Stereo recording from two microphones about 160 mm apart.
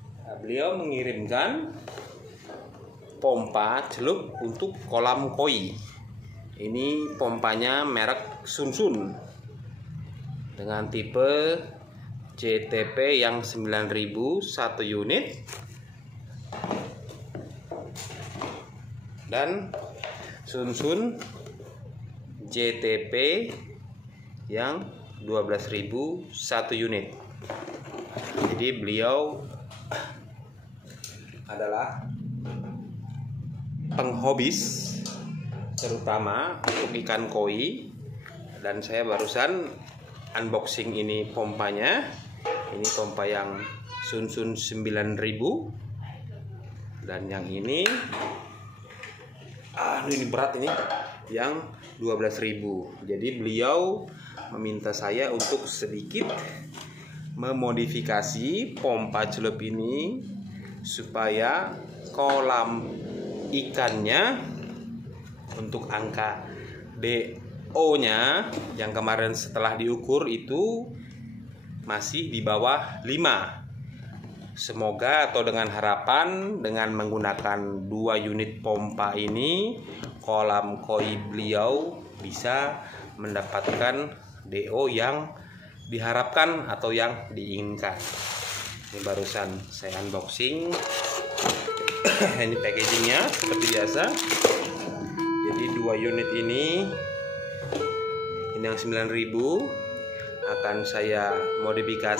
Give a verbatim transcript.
Nah, beliau mengirimkan pompa celup untuk kolam koi. Ini pompanya merek Sunsun dengan tipe J T P yang sembilan ribu satu unit, dan Sunsun J T P yang dua belas ribu satu unit. Jadi beliau adalah penghobis terutama untuk ikan koi, dan saya barusan unboxing ini pompanya. Ini pompa yang Sunsun sembilan ribu, dan yang ini ah ini berat ini yang dua belas ribu. Jadi beliau meminta saya untuk sedikit memodifikasi pompa celup ini supaya kolam ikannya untuk angka D O nya yang kemarin setelah diukur itu masih di bawah lima. Semoga atau dengan harapan dengan menggunakan dua unit pompa ini kolam koi beliau bisa mendapatkan D O yang diharapkan atau yang diinginkan. Ini barusan saya unboxing. Ini packagingnya seperti biasa. Jadi dua unit ini, ini yang sembilan ribu akan saya modifikasi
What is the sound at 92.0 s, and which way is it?
Speech, 15° right (ahead or behind).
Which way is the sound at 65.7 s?
20° right (ahead or behind).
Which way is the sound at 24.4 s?
15° right (ahead or behind).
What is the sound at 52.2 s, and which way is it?
Speech, 20° right (ahead or behind).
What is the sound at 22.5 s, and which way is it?
Speech, 20° right (ahead or behind).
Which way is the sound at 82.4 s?
15° right (ahead or behind).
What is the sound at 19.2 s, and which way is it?
Speech, 20° right (ahead or behind).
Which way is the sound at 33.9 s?
20° right (ahead or behind).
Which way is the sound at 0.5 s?
20° right (ahead or behind).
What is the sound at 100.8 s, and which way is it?
A man's voice, 15° right (ahead or behind).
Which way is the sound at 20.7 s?
20° right (ahead or behind).